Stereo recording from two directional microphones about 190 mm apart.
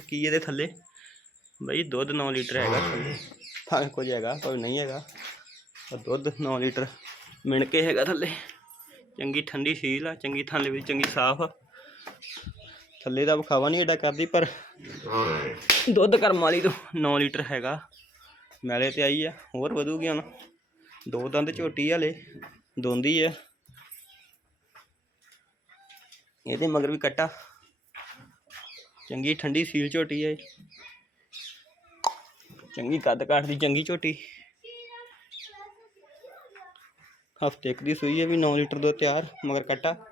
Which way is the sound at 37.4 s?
35° left (ahead or behind).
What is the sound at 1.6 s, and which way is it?
Speech, 10° left (ahead or behind).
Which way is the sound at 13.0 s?
15° left (ahead or behind).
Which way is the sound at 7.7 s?
10° left (ahead or behind).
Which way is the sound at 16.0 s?
35° left (ahead or behind).